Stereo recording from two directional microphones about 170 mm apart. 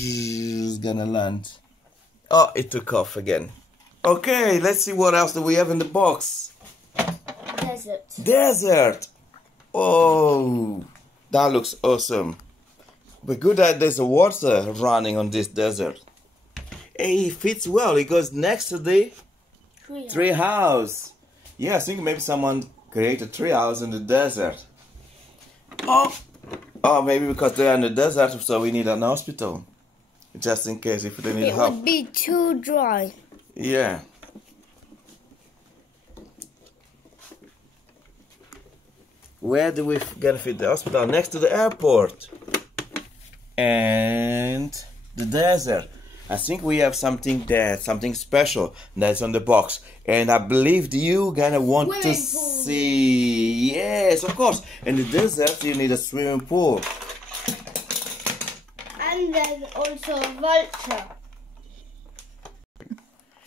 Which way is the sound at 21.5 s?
15° right (ahead or behind).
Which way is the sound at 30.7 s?
10° right (ahead or behind).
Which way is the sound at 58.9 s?
60° right (ahead or behind).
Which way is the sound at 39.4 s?
Centre (ahead or behind).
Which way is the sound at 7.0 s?
10° right (ahead or behind).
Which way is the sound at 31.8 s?
55° left (ahead or behind).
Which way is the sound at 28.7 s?
10° right (ahead or behind).